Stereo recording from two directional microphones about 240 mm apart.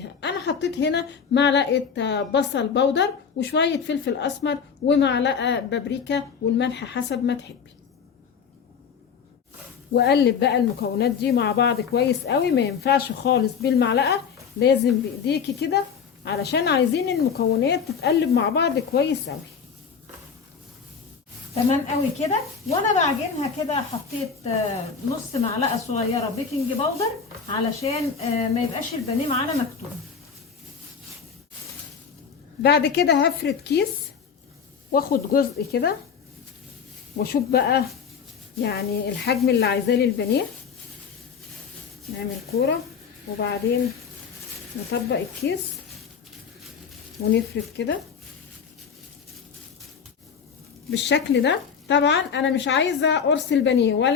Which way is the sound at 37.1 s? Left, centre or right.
Left.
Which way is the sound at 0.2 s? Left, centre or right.
Left.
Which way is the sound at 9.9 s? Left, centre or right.
Left.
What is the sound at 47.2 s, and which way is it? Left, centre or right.
Speech, left.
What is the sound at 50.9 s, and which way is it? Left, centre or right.
A woman's voice, left.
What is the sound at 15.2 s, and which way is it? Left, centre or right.
A woman's voice, left.